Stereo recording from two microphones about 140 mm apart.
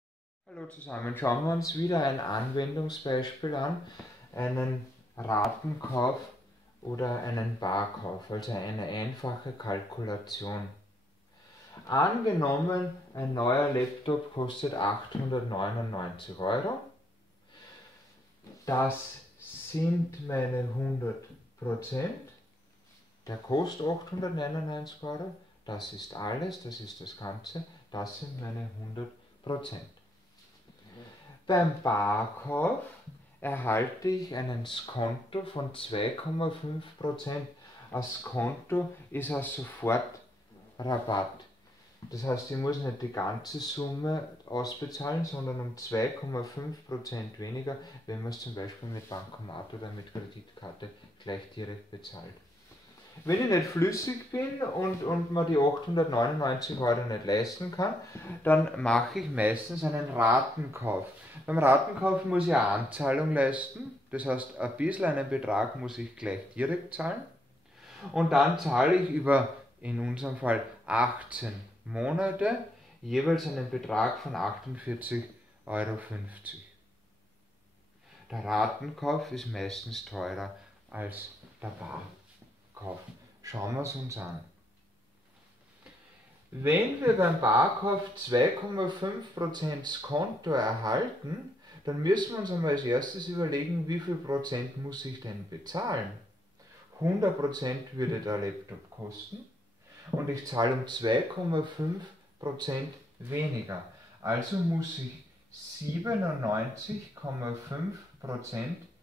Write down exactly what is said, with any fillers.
Hallo zusammen, schauen wir uns wieder ein Anwendungsbeispiel an, einen Ratenkauf oder einen Barkauf, also eine einfache Kalkulation. Angenommen, ein neuer Laptop kostet achthundertneunundneunzig Euro. Das sind meine hundert Prozent. Der kostet achthundertneunundneunzig Euro. Das ist alles, das ist das Ganze. Das sind meine hundert Prozent. Beim Barkauf erhalte ich einen Skonto von zwei Komma fünf Prozent. Ein Skonto ist ein Sofortrabatt. Das heißt, ich muss nicht die ganze Summe ausbezahlen, sondern um zwei Komma fünf Prozent weniger, wenn man es zum Beispiel mit Bankomat oder mit Kreditkarte gleich direkt bezahlt. Wenn ich nicht flüssig bin und, und man die achthundertneunundneunzig Euro nicht leisten kann, dann mache ich meistens einen Ratenkauf. Beim Ratenkauf muss ich eine Anzahlung leisten, das heißt, ein bisschen einen Betrag muss ich gleich direkt zahlen. Und dann zahle ich über, in unserem Fall, achtzehn Monate jeweils einen Betrag von achtundvierzig Euro fünfzig. Der Ratenkauf ist meistens teurer als der Barkauf. Schauen wir es uns an. Wenn wir beim Barkauf zwei Komma fünf Prozent Skonto erhalten, dann müssen wir uns einmal als erstes überlegen, wie viel Prozent muss ich denn bezahlen. hundert Prozent würde der Laptop kosten und ich zahle um zwei Komma fünf Prozent weniger. Also muss ich siebenundneunzig Komma fünf Prozent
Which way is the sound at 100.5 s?
30° right (ahead or behind).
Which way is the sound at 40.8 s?
35° left (ahead or behind).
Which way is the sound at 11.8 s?
25° left (ahead or behind).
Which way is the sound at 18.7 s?
20° left (ahead or behind).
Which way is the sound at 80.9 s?
15° right (ahead or behind).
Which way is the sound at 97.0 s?
25° right (ahead or behind).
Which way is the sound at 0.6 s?
10° left (ahead or behind).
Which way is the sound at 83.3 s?
25° right (ahead or behind).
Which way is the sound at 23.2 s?
25° left (ahead or behind).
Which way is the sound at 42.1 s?
20° left (ahead or behind).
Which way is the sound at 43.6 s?
30° left (ahead or behind).